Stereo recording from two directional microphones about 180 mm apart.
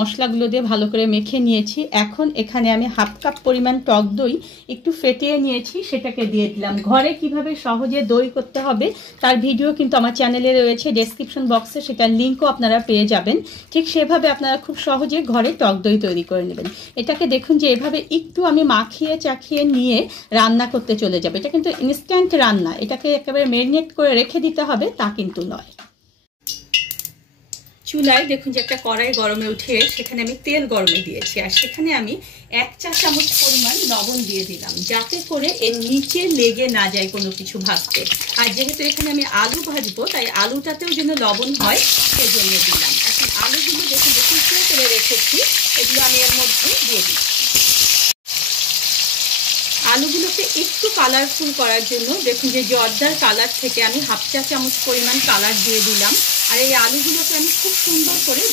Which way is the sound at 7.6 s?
10° left (ahead or behind).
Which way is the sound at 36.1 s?
50° right (ahead or behind).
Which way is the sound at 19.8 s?
20° left (ahead or behind).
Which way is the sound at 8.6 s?
25° left (ahead or behind).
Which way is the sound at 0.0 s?
25° left (ahead or behind).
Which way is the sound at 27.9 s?
45° right (ahead or behind).